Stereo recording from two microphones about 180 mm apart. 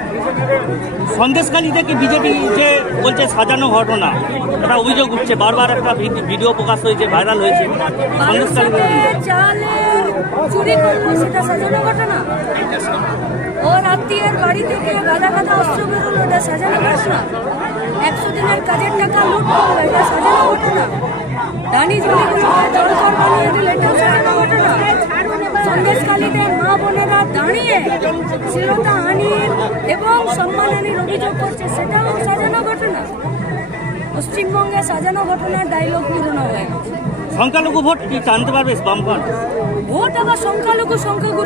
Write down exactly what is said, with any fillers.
সন্দেশখালীতে কি বিজেপি যে বলছে সাজানো ঘটনা, একটা অভিযোগ উঠছে, বারবার একটা ভিডিও প্রকাশ হয়েছে, ভাইরাল হয়েছে। চুরি করলো সেটা সাজানো ঘটনা? ওর আত্মীয়ের বাড়ি থেকে গাদা গাদা অস্ত্র বেরোলো, এটা সাজানো ঘটনা? একশো দিনের কাজের টাকা লুট করলো, এটা সাজানো ঘটনা? ধানি জমিগুলোকে জলকর বানিয়ে দিল, এটা সাজানো ঘটনা? সন্দেশখালীতে মা বোনেরা দাঁড়িয়ে শ্লীলতা হানির এবং সম্মানহানির অভিযোগ করছে, সেটাও সাজানো ঘটনা? পশ্চিমবঙ্গে সাজানো ঘটনার ডায়লগ পুরনো হয়ে গেছে। সংখ্যালঘু ভোট কি জানতে পারবে বামফ্রন্ট? ভোট আবার সংখ্যালঘু সংখ্যাগুরু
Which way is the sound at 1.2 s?
35° left (ahead or behind).